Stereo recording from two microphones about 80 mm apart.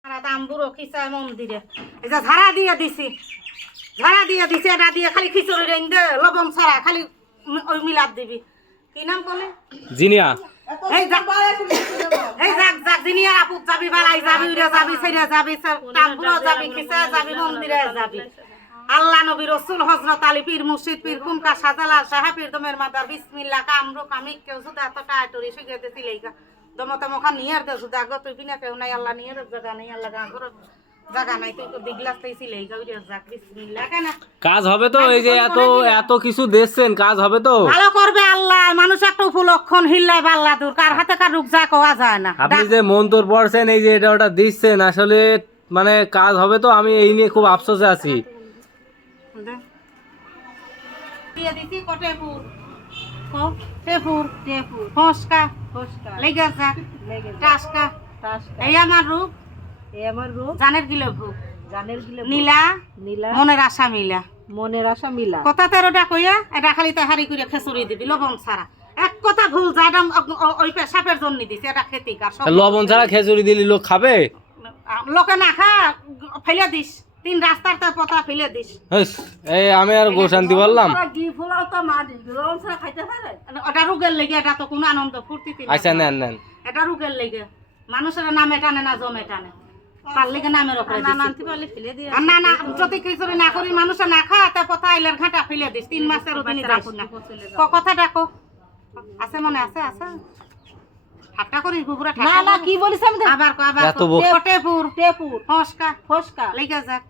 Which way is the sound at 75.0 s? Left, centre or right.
Left.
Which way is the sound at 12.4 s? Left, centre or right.
Left.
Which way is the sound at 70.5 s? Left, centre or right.
Left.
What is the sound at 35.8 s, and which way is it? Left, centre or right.
Speech, left.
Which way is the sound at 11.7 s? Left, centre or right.
Centre.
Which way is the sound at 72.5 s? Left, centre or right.
Left.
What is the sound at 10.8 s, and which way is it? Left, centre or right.
Speech, left.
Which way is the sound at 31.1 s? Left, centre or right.
Left.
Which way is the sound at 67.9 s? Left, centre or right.
Left.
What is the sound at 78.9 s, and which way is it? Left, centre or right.
Speech, left.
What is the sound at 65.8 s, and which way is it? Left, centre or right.
Speech, left.